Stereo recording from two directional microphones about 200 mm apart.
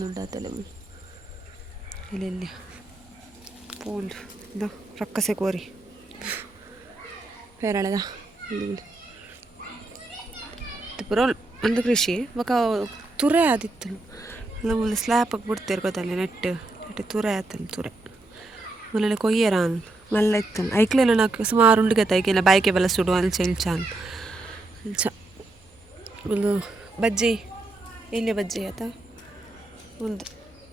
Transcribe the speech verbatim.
ഉണ്ടാത്തലും ഇല്ല പോണ്ട് ഇതാ റക്കസെ കോരി പേരാളതാ ಪೆಟ್ರೋಲ್ ಒಂದು ಕೃಷಿ ಬೊಕ ತುರೆ ಆದಿತ್ತು ಮುಲ್ಲ ಸ್ಲ್ಯಾಪಕ್ಕೆ ಬಿಡ್ತೇರು ಗೊತ್ತಲ್ಲ ನೆಟ್ಟು ನೆಟ್ಟು ತುರೆ ಆತಲ್ಲ ತುರೆ ಮುಲ್ಲಲ್ಲಿ ಕೊಯ್ಯರಾನ್ ಮಲ್ಲ ಇತ್ತು ಐಕ್ಲೇನ ನಾಲ್ಕು ಸುಮಾರು ಉಂಡುಗತ್ತ ಐಕೆಲ್ಲ ಬಾಯ್ಕೆ ಬೆಲ್ಲ ಸುಡು ಅಲ್ಚ ಇಲ್ಚಾನ್ ಇಲ್ಚ ಒಂದು ಬಜ್ಜಿ ಇಲ್ಲೇ ಬಜ್ಜಿ ಆತ ಒಂದು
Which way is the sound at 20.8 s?
Centre (ahead or behind).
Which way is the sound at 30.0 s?
Centre (ahead or behind).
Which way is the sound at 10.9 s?
Centre (ahead or behind).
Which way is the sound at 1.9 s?
Centre (ahead or behind).